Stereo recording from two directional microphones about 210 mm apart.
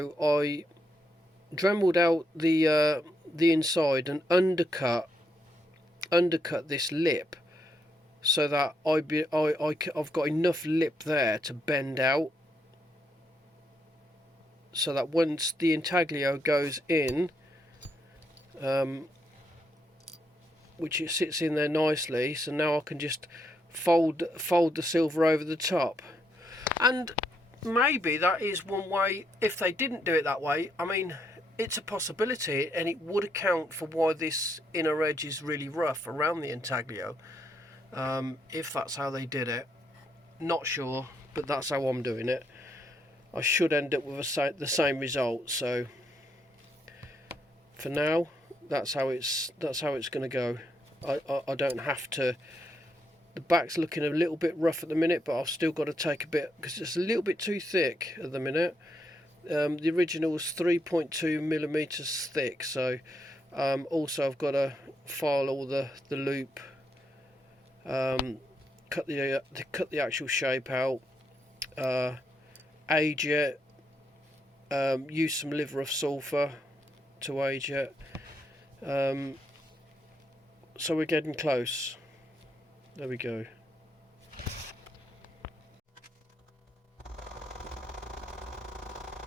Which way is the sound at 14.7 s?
20° right (ahead or behind).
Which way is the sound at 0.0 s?
15° right (ahead or behind).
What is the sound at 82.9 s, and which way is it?
Speech, 10° right (ahead or behind).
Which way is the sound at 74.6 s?
15° right (ahead or behind).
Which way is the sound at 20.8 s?
15° right (ahead or behind).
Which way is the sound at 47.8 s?
15° right (ahead or behind).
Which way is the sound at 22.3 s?
15° right (ahead or behind).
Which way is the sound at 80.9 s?
15° right (ahead or behind).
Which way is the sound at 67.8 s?
15° right (ahead or behind).